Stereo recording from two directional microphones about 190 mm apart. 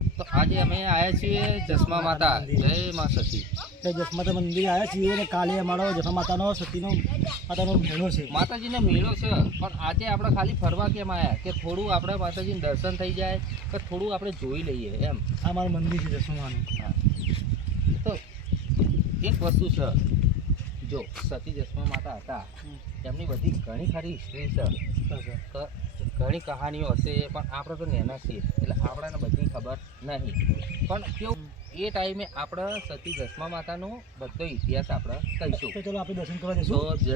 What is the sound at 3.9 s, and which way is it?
Speech, 5° left (ahead or behind).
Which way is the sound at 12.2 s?
10° right (ahead or behind).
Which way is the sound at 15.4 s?
5° left (ahead or behind).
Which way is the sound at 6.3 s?
15° right (ahead or behind).